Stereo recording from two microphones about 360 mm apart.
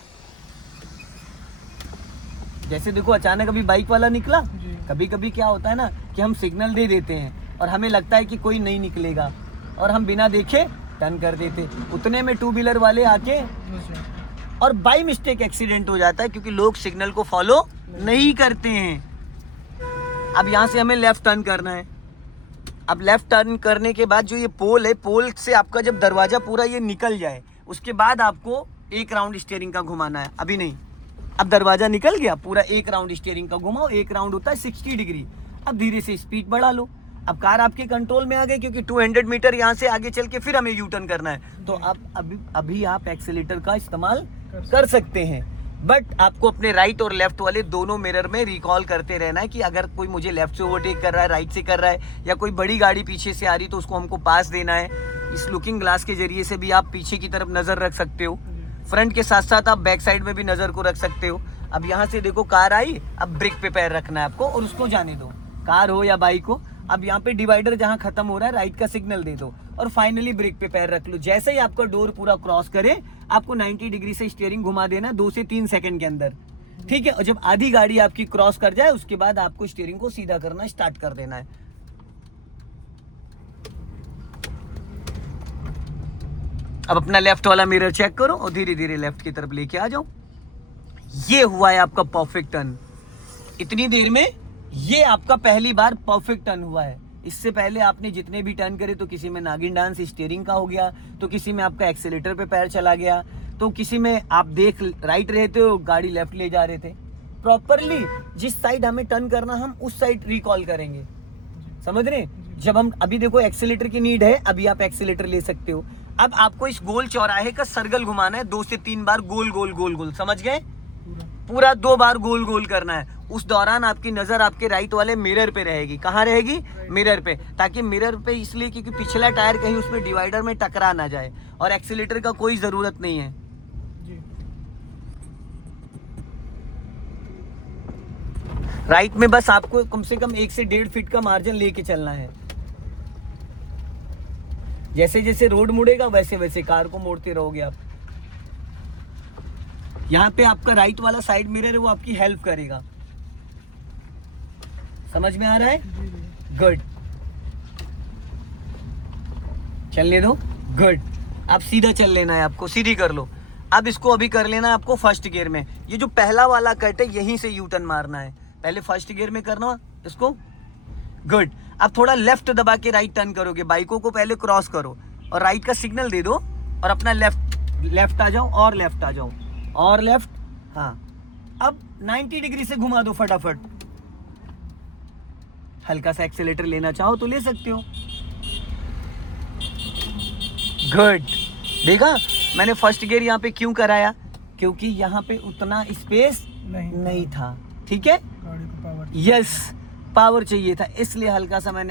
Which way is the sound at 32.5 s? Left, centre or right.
Centre.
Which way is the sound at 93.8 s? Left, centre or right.
Centre.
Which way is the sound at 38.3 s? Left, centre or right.
Centre.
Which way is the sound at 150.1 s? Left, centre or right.
Centre.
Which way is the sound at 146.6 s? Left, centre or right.
Centre.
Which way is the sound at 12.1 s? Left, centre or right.
Centre.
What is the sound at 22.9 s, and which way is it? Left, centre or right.
Speech, centre.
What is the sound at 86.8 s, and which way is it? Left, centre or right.
Speech, centre.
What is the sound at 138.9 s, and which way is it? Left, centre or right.
Speech, centre.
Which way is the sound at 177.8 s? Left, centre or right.
Centre.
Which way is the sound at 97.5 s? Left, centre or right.
Centre.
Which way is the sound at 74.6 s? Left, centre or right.
Centre.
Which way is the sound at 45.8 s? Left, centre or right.
Centre.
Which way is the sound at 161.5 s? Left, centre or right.
Centre.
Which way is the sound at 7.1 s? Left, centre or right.
Centre.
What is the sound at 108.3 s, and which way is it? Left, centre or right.
Speech, centre.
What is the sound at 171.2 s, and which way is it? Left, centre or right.
Speech, centre.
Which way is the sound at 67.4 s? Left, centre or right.
Centre.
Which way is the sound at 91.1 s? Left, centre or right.
Centre.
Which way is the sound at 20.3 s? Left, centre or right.
Centre.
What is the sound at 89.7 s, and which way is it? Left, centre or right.
A man's voice, centre.